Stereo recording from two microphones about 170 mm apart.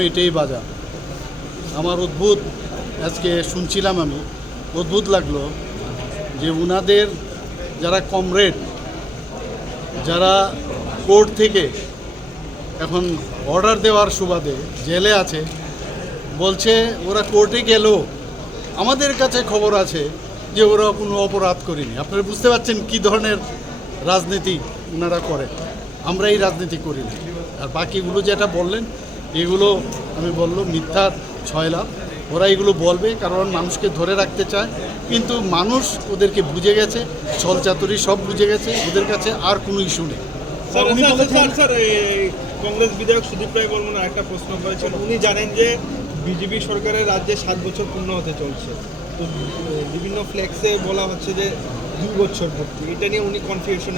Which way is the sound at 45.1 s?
50° right (ahead or behind).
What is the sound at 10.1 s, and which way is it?
A man's voice, 5° right (ahead or behind).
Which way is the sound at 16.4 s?
5° right (ahead or behind).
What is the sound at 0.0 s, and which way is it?
A man's voice, 5° right (ahead or behind).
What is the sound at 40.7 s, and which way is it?
A man's voice, 50° right (ahead or behind).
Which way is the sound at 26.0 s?
5° right (ahead or behind).